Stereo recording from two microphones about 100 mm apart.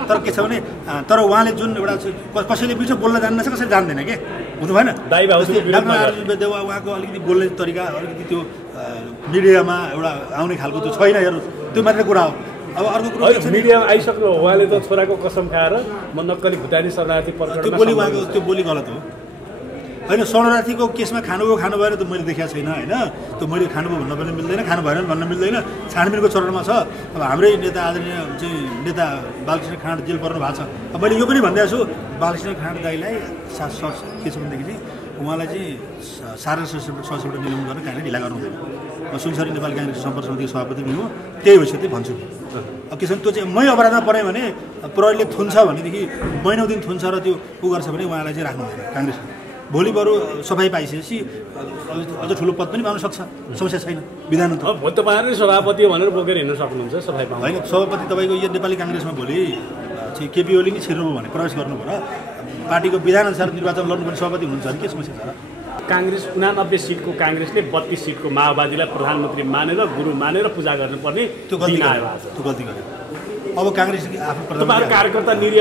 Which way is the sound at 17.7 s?
Centre (ahead or behind).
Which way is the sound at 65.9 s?
45° right (ahead or behind).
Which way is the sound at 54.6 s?
50° right (ahead or behind).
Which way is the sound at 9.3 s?
5° right (ahead or behind).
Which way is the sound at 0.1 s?
5° right (ahead or behind).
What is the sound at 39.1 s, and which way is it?
A man's voice, centre (ahead or behind).